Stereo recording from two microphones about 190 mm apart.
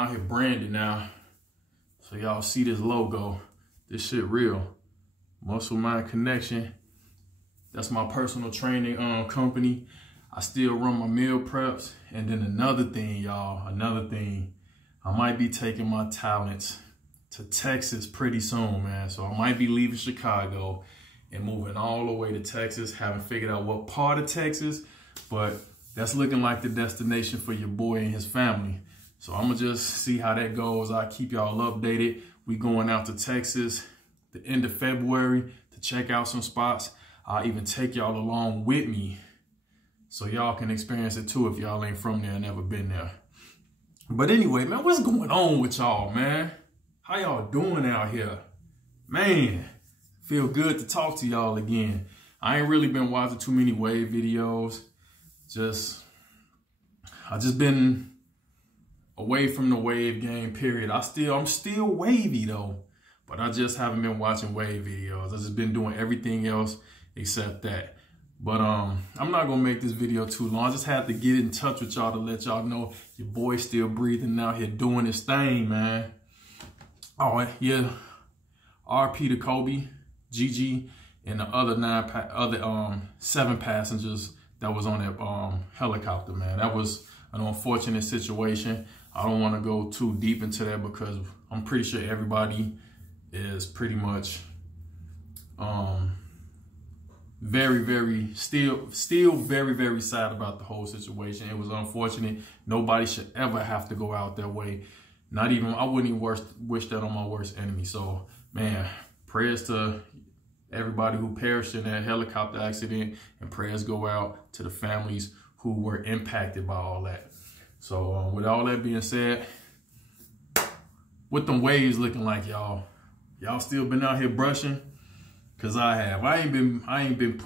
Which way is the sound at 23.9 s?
Centre (ahead or behind).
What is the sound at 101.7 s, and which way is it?
Speech, 10° right (ahead or behind).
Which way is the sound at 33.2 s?
5° right (ahead or behind).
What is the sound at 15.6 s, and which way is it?
Speech, centre (ahead or behind).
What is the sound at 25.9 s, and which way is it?
Speech, 10° right (ahead or behind).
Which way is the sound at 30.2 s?
15° right (ahead or behind).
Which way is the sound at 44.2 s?
15° right (ahead or behind).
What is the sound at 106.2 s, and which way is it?
Speech, 10° right (ahead or behind).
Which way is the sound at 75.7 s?
20° right (ahead or behind).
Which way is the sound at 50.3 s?
20° right (ahead or behind).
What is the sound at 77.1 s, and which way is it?
Speech, 15° right (ahead or behind).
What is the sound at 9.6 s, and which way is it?
Speech, 5° right (ahead or behind).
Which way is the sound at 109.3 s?
5° right (ahead or behind).